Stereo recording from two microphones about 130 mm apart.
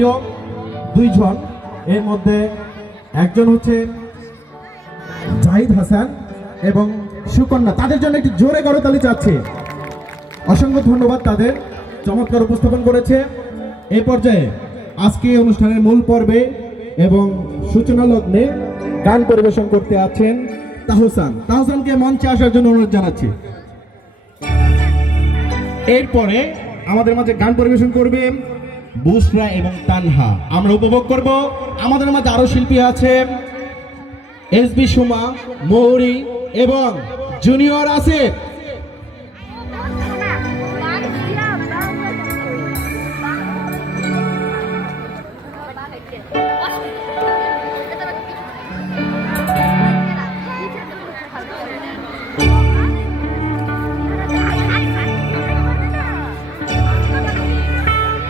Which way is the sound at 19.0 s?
25° left (ahead or behind).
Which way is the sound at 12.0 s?
15° left (ahead or behind).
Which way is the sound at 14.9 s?
60° left (ahead or behind).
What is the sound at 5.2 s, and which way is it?
A man's voice, 20° left (ahead or behind).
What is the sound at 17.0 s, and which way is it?
A man's voice, 35° left (ahead or behind).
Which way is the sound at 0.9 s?
15° left (ahead or behind).